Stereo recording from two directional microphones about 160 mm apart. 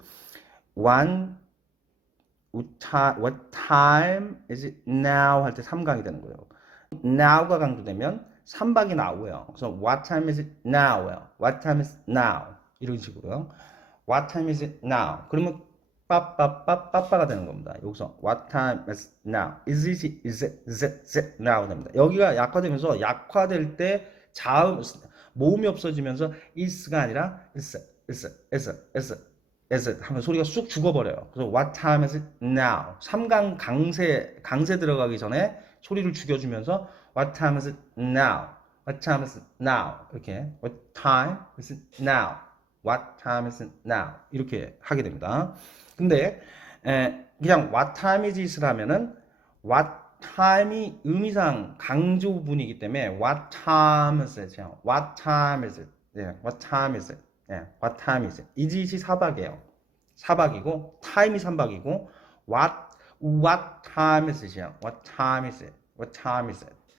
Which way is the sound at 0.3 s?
15° right (ahead or behind).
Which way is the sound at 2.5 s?
15° right (ahead or behind).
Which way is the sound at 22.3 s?
10° right (ahead or behind).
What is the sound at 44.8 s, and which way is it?
Speech, 5° right (ahead or behind).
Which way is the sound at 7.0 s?
20° right (ahead or behind).